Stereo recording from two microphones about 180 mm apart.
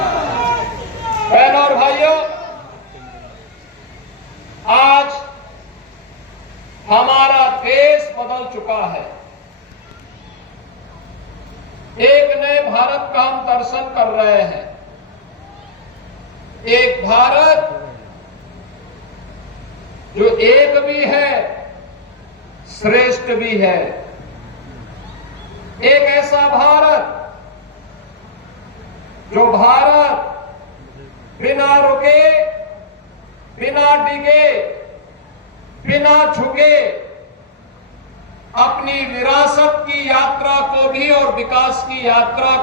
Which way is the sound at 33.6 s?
60° left (ahead or behind).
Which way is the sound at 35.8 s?
60° left (ahead or behind).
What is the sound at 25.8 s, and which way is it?
A man's voice, 65° left (ahead or behind).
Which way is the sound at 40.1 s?
65° left (ahead or behind).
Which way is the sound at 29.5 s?
65° left (ahead or behind).